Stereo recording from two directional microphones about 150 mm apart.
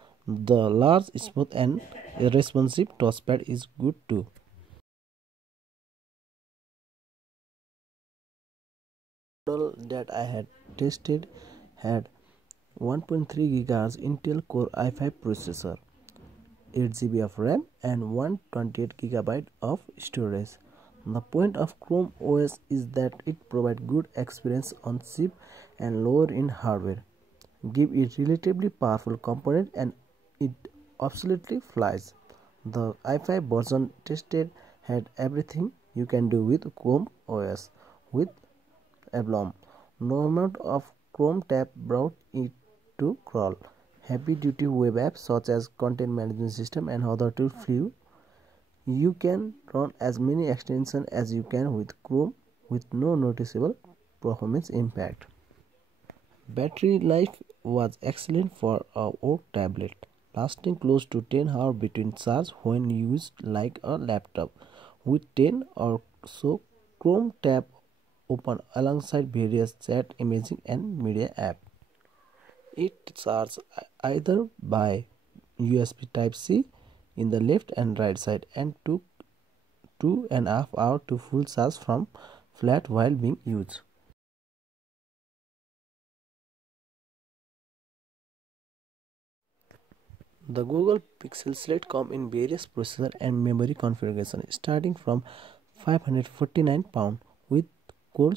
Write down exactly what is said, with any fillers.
The large, smooth and responsive touchpad is good too. The model that I had tested had one point three gigahertz Intel Core i five processor, eight gigabytes of RAM and one hundred twenty-eight gigabytes of storage. The point of Chrome O S is that it provides good experience on chip and lower in hardware, give it relatively powerful component and it absolutely flies. The i five version tested had everything you can do with Chrome O S with aplomb. No amount of Chrome tab brought it to crawl. Heavy duty web apps such as content management system and other tools free. You can run as many extensions as you can with Chrome with no noticeable performance impact. Battery life was excellent for a work tablet, lasting close to ten hours between charge when used like a laptop. With ten or so Chrome tab open alongside various chat, imaging and media apps. It charges either by U S B Type C in the left and right side and took two and a half hours to full charge from flat while being used. The Google Pixel Slate comes in various processor and memory configurations starting from five hundred forty-nine pounds with Core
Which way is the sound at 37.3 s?
20° right (ahead or behind).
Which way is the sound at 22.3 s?
15° right (ahead or behind).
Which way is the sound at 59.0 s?
35° right (ahead or behind).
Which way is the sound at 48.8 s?
20° right (ahead or behind).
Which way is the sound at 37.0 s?
5° left (ahead or behind).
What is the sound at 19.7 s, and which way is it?
Speech, 15° right (ahead or behind).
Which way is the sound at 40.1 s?
15° right (ahead or behind).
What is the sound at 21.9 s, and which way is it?
Speech, centre (ahead or behind).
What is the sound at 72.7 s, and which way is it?
Speech, 35° right (ahead or behind).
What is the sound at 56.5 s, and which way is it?
Speech, 45° right (ahead or behind).